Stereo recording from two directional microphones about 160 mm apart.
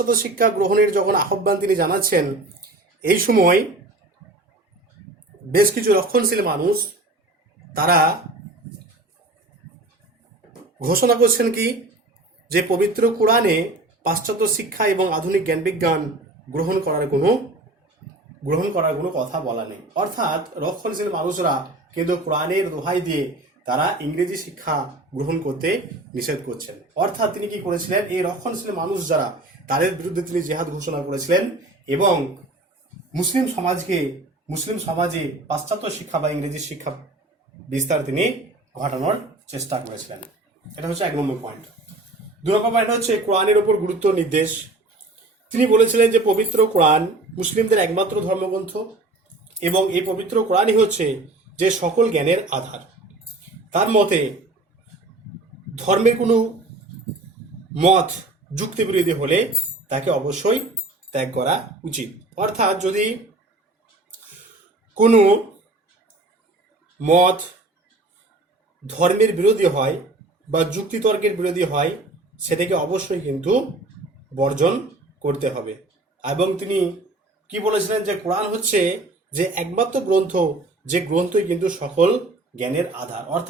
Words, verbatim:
শিক্ষা গ্রহণের যখন আহ্বান তিনি জানাচ্ছেন, এই সময় বেশ কিছু রক্ষণশীল মানুষ তারা ঘোষণা করছেন কি, যে পবিত্র কোরআনে পাশ্চাত্য শিক্ষা এবং আধুনিক জ্ঞান বিজ্ঞান গ্রহণ করার কোনো গ্রহণ করার কোনো কথা বলা নেই। অর্থাৎ রক্ষণশীল মানুষরা কিন্তু কোরআনের দোহাই দিয়ে তারা ইংরেজি শিক্ষা গ্রহণ করতে নিষেধ করছেন। অর্থাৎ তিনি কি করেছিলেন, এই রক্ষণশীল মানুষ যারা তাদের বিরুদ্ধে তিনি জিহাদ ঘোষণা করেছিলেন এবং মুসলিম সমাজকে মুসলিম সমাজে পাশ্চাত্য শিক্ষা বা ইংরেজি শিক্ষা বিস্তার তিনি ঘটানোর চেষ্টা করেছিলেন। এটা হচ্ছে এক নম্বর পয়েন্ট। দু নম্বর পয়েন্ট হচ্ছে কোরআনের উপর গুরুত্ব নির্দেশ। তিনি বলেছিলেন যে পবিত্র কোরআন মুসলিমদের একমাত্র ধর্মগ্রন্থ এবং এই পবিত্র কোরআনই হচ্ছে যে সকল জ্ঞানের আধার। তার মতে ধর্মের কোনো মত যুক্তিবিরোধী হলে তাকে অবশ্যই ত্যাগ করা উচিত। অর্থাৎ যদি কোনো মত ধর্মের বিরোধী হয় বা যুক্তিতর্কের বিরোধী হয়, সেটাকে অবশ্যই কিন্তু বর্জন করতে হবে। এবং তিনি কি বলেছিলেন, যে কোরআন হচ্ছে যে একমাত্র গ্রন্থ, যে গ্রন্থই কিন্তু সকল জ্ঞানের আধার। অর্থাৎ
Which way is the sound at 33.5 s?
50° right (ahead or behind).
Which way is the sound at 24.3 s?
60° right (ahead or behind).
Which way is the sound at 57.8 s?
50° right (ahead or behind).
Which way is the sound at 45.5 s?
55° right (ahead or behind).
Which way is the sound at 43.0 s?
50° right (ahead or behind).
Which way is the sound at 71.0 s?
55° right (ahead or behind).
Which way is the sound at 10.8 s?
65° right (ahead or behind).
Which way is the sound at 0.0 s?
60° right (ahead or behind).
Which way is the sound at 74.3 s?
50° right (ahead or behind).